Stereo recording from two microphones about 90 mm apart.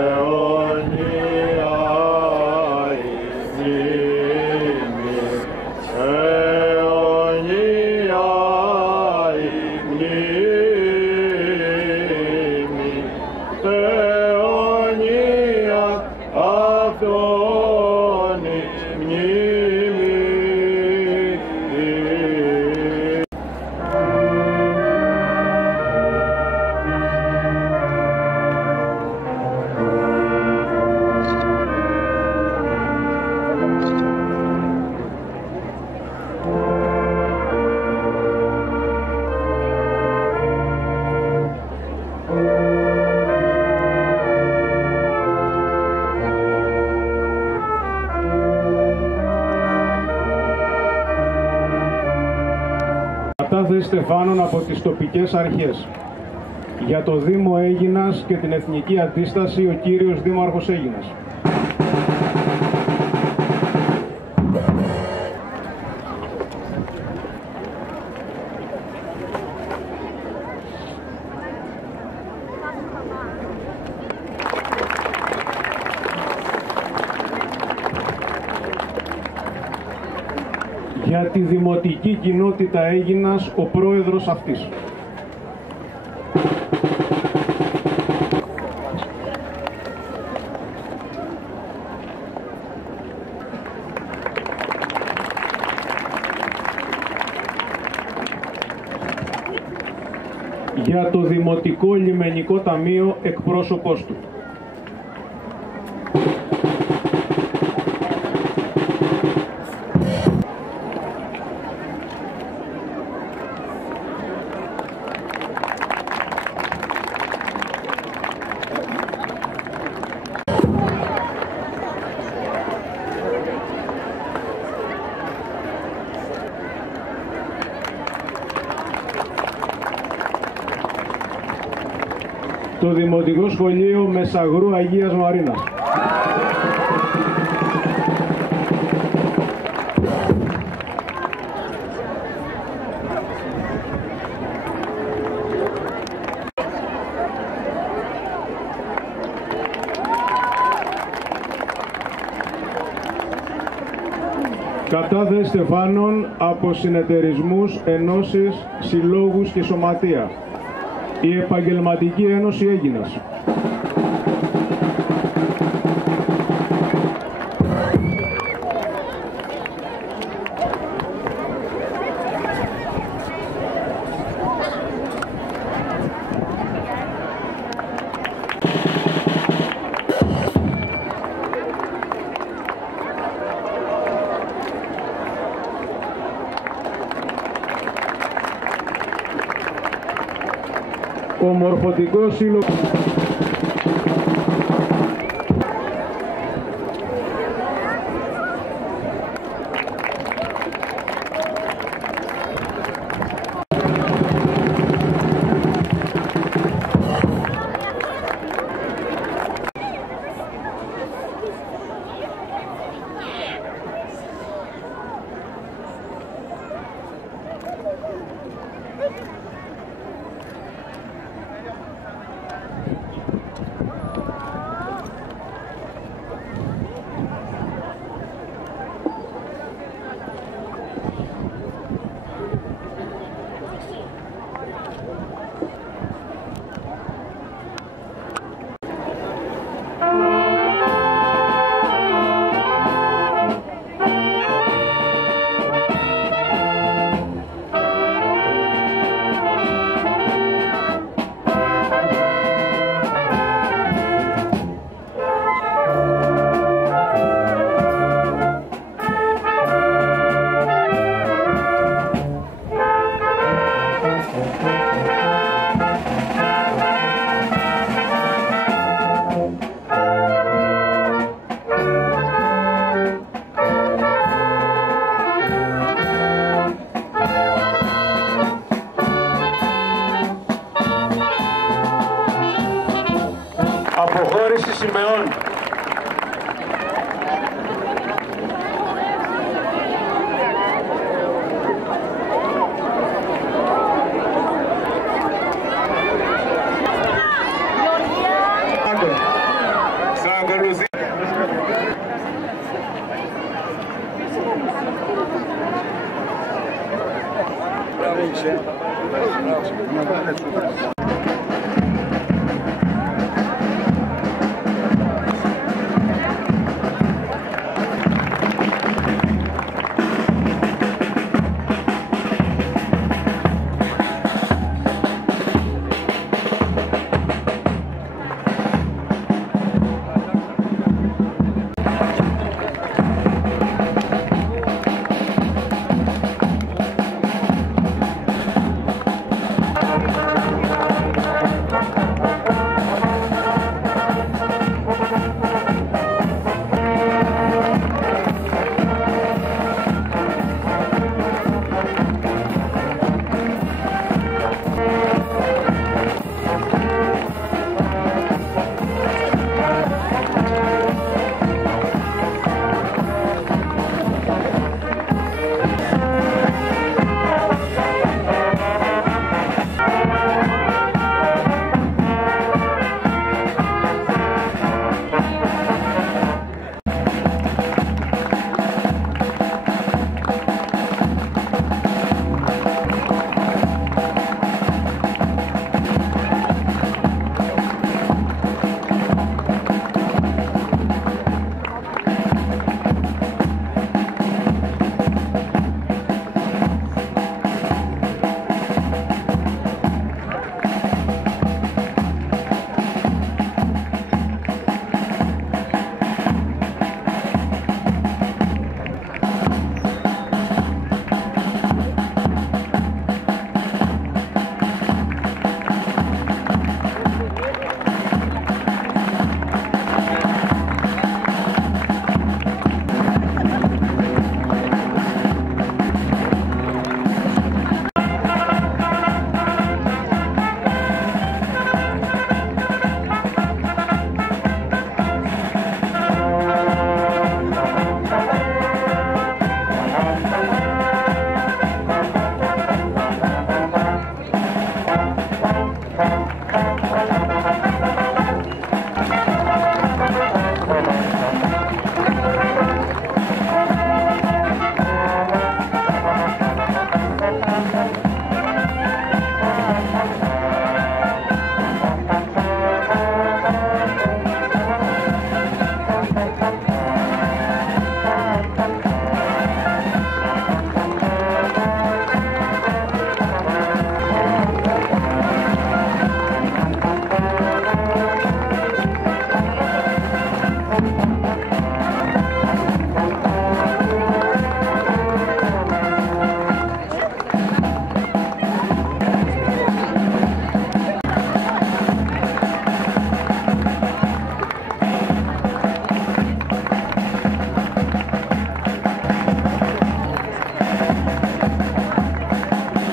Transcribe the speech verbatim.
Κατάθεση στεφάνων από τις τοπικές αρχές. Για το Δήμο Αίγινας και την Εθνική Αντίσταση, ο κύριος Δήμαρχος Αίγινας. Για τη Δημοτική Κοινότητα Αίγινας, ο πρόεδρος αυτής. Για το Δημοτικό Λιμενικό Ταμείο, εκπρόσωπος του. Το Δημοτικό Σχολείο Μεσαγρού Αγίας Μαρίνας. Κατάθεση στεφάνων από συνεταιρισμούς, ενώσεις, συλλόγους και σωματεία. Η Επαγγελματική Ένωση Αίγινας. Ο Μορφωτικός Σύλλογος. Αποχώρηση σημεών.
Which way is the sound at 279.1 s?
50° left (ahead or behind).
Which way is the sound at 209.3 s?
20° right (ahead or behind).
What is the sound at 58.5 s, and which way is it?
Speech, 25° right (ahead or behind).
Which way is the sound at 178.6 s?
25° left (ahead or behind).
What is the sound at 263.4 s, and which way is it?
Music, 15° left (ahead or behind).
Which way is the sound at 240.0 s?
60° right (ahead or behind).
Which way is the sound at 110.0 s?
25° right (ahead or behind).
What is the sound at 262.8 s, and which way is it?
Music, 15° left (ahead or behind).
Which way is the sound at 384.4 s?
30° right (ahead or behind).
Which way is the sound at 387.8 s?
25° right (ahead or behind).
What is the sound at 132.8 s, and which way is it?
Speech, 40° right (ahead or behind).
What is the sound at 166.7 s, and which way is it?
Music, 20° right (ahead or behind).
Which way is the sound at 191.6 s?
40° right (ahead or behind).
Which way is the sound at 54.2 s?
25° right (ahead or behind).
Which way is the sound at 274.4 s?
35° left (ahead or behind).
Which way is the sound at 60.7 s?
60° right (ahead or behind).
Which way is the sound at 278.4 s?
30° left (ahead or behind).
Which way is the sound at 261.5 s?
15° right (ahead or behind).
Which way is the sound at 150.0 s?
25° right (ahead or behind).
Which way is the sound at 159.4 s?
30° right (ahead or behind).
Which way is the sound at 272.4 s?
30° left (ahead or behind).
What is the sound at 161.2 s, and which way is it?
A man's voice, 45° right (ahead or behind).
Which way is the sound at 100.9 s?
30° right (ahead or behind).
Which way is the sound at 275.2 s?
40° left (ahead or behind).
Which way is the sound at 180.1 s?
70° left (ahead or behind).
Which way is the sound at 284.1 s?
20° left (ahead or behind).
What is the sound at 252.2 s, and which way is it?
Music, 30° right (ahead or behind).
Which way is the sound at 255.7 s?
25° right (ahead or behind).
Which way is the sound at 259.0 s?
20° right (ahead or behind).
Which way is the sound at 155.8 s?
50° right (ahead or behind).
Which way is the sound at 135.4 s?
25° right (ahead or behind).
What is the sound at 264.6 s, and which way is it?
Brass instrument, 20° left (ahead or behind).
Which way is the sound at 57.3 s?
70° right (ahead or behind).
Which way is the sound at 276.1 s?
35° left (ahead or behind).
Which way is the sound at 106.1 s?
20° right (ahead or behind).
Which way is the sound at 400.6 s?
35° right (ahead or behind).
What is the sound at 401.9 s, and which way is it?
Music, 40° right (ahead or behind).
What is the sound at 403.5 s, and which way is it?
Music, 30° right (ahead or behind).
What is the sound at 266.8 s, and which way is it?
Music, 25° left (ahead or behind).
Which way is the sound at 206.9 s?
25° right (ahead or behind).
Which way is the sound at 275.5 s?
25° left (ahead or behind).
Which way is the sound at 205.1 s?
20° right (ahead or behind).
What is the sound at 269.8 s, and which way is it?
Brass instrument, 25° left (ahead or behind).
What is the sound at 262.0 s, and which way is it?
Music, 20° right (ahead or behind).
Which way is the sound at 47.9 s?
20° left (ahead or behind).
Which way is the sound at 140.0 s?
20° right (ahead or behind).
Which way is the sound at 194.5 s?
20° left (ahead or behind).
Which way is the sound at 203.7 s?
25° right (ahead or behind).